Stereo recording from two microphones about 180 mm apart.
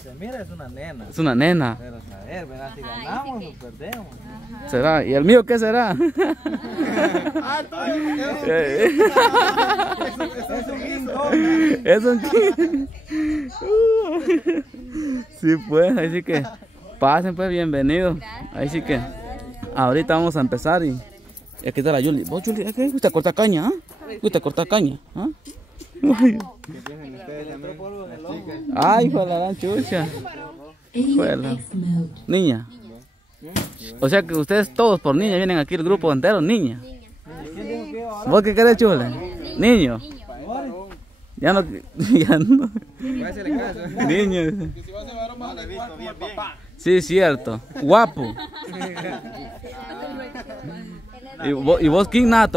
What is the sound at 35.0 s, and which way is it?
Speech, 5° right (ahead or behind).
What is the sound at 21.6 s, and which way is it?
Speech, 35° right (ahead or behind).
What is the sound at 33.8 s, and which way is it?
Speech, 5° right (ahead or behind).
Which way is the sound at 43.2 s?
90° right.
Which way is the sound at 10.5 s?
20° left (ahead or behind).